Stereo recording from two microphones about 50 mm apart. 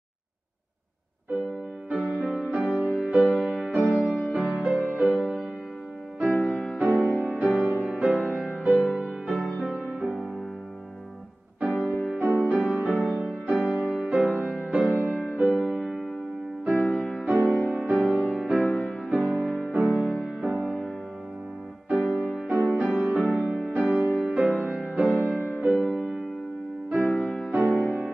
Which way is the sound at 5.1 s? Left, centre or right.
Centre.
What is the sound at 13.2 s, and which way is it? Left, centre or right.
Music, centre.